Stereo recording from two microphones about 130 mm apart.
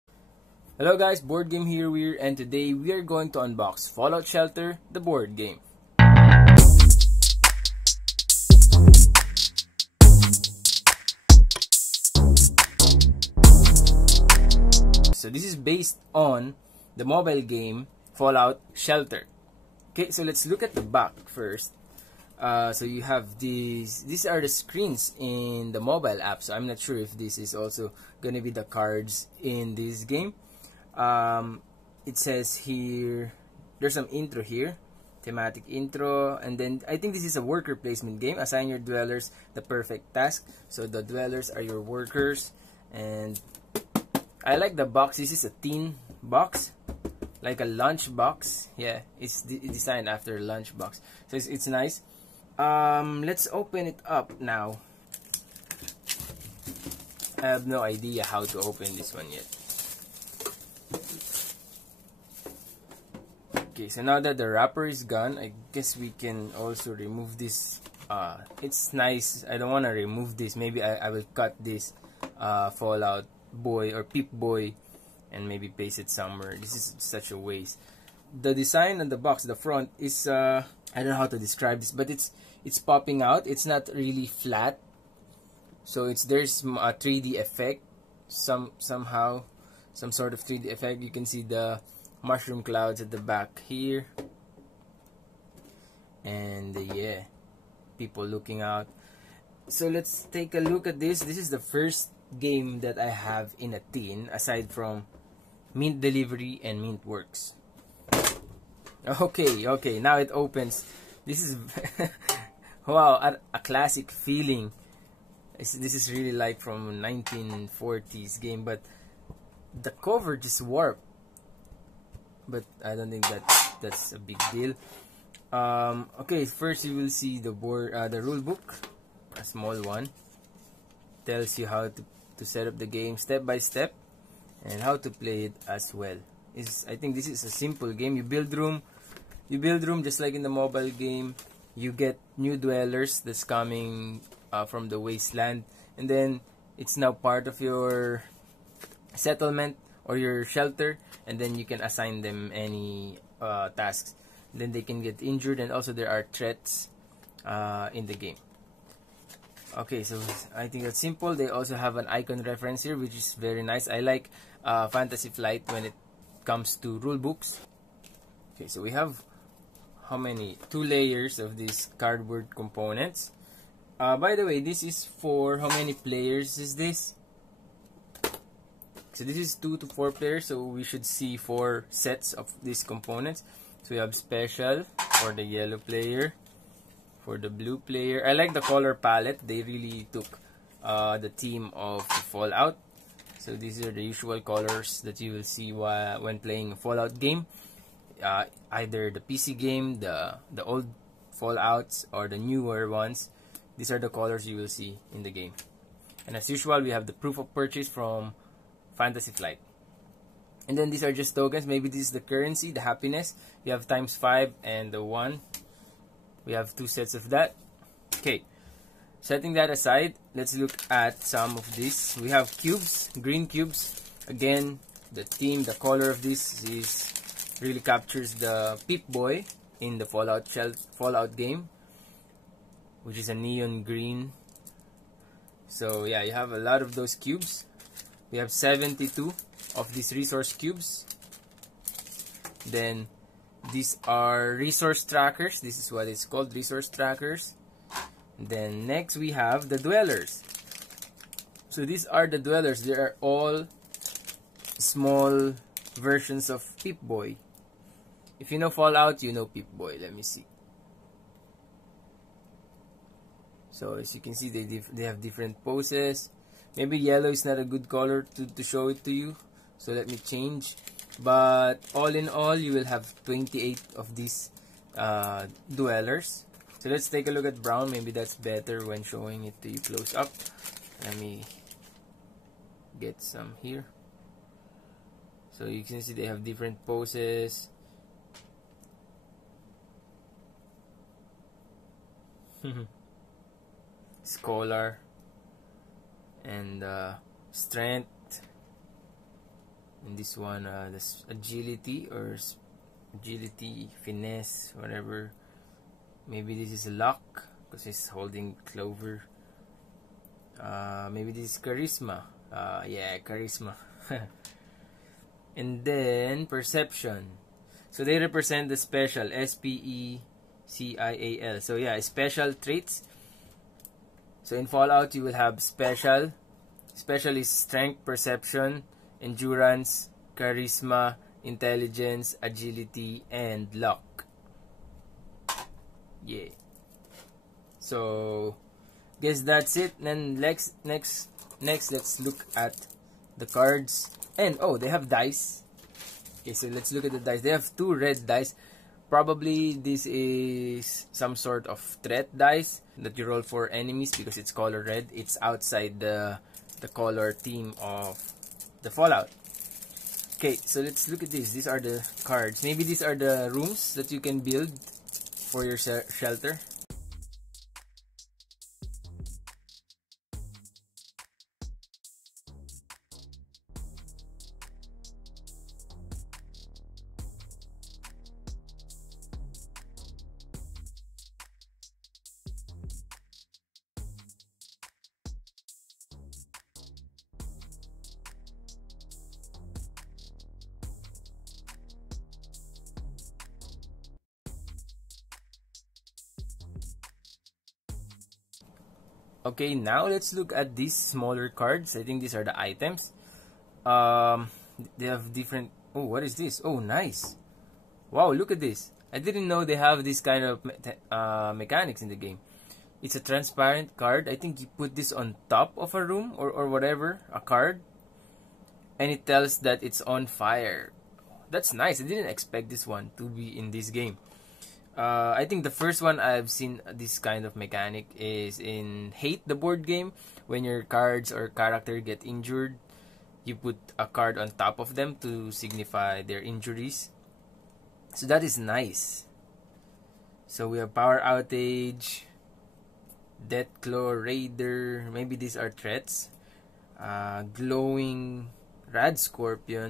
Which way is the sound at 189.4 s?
25° right (ahead or behind).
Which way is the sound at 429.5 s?
10° right (ahead or behind).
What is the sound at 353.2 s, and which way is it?
Speech, 20° right (ahead or behind).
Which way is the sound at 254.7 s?
20° right (ahead or behind).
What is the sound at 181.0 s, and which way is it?
Speech, centre (ahead or behind).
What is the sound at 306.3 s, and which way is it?
Speech, 35° left (ahead or behind).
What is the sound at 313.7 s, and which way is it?
Speech, 15° left (ahead or behind).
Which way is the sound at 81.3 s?
30° right (ahead or behind).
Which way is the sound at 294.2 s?
25° left (ahead or behind).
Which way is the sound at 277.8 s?
15° right (ahead or behind).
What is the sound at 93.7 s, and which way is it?
Speech, 15° left (ahead or behind).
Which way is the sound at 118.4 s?
15° right (ahead or behind).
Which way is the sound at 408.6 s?
Centre (ahead or behind).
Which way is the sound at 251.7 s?
20° right (ahead or behind).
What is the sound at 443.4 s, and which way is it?
Speech, 5° right (ahead or behind).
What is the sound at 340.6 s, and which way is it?
Speech, 20° left (ahead or behind).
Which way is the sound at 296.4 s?
25° left (ahead or behind).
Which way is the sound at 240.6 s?
35° right (ahead or behind).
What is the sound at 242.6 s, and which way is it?
Speech, 20° right (ahead or behind).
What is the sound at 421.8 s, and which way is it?
Speech, 5° right (ahead or behind).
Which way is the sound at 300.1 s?
35° left (ahead or behind).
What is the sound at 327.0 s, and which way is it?
Speech, 30° left (ahead or behind).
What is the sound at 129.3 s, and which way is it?
Speech, 10° right (ahead or behind).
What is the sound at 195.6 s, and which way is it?
Speech, 35° right (ahead or behind).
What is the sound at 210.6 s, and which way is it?
Speech, 15° right (ahead or behind).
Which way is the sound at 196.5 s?
15° right (ahead or behind).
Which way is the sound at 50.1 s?
Centre (ahead or behind).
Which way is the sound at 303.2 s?
15° left (ahead or behind).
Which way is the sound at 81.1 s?
15° right (ahead or behind).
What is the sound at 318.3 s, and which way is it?
Speech, 5° right (ahead or behind).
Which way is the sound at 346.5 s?
45° right (ahead or behind).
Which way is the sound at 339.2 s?
25° right (ahead or behind).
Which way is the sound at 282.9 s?
30° left (ahead or behind).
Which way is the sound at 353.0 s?
10° right (ahead or behind).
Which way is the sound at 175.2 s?
50° right (ahead or behind).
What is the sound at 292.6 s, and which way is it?
Speech, 35° left (ahead or behind).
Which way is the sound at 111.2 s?
15° right (ahead or behind).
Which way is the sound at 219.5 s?
10° right (ahead or behind).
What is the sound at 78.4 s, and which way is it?
Speech, 30° right (ahead or behind).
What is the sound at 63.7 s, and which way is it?
Speech, 20° right (ahead or behind).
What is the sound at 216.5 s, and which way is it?
Speech, 15° right (ahead or behind).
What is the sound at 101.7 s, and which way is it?
Speech, 45° right (ahead or behind).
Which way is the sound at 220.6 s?
Centre (ahead or behind).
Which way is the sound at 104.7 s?
Centre (ahead or behind).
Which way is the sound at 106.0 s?
Centre (ahead or behind).